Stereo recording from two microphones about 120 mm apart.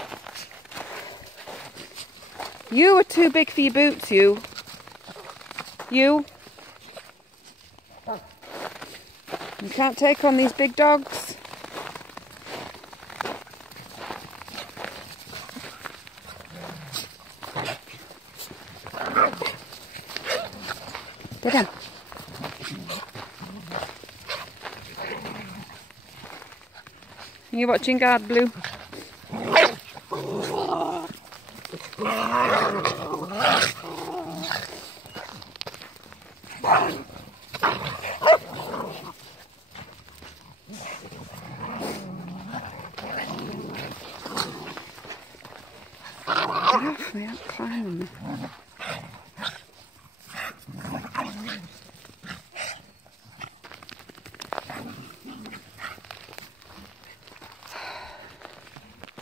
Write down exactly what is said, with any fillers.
You are too big for your boots, you. You. You can't take on these big dogs. Get him. Are you watching Guard Blue? Carefully, don't climb on me.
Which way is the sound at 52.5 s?
80° left.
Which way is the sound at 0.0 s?
5° right (ahead or behind).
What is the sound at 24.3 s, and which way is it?
Walk, 5° left (ahead or behind).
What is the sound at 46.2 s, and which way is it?
Dog, 10° right (ahead or behind).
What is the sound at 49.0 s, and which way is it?
Dog, 5° left (ahead or behind).